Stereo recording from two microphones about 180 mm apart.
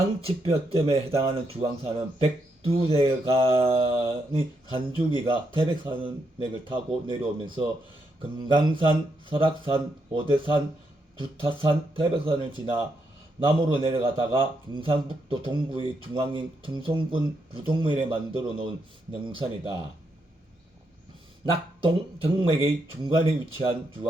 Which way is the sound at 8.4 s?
25° right (ahead or behind).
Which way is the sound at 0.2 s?
30° right (ahead or behind).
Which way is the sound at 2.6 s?
30° right (ahead or behind).